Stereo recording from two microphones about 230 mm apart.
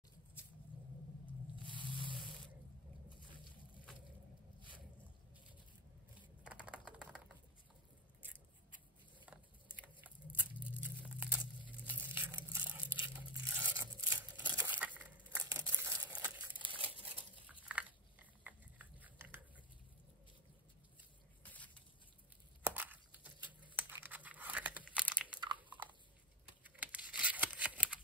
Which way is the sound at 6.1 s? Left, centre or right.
Centre.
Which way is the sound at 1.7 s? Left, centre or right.
Right.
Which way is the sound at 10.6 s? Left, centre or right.
Centre.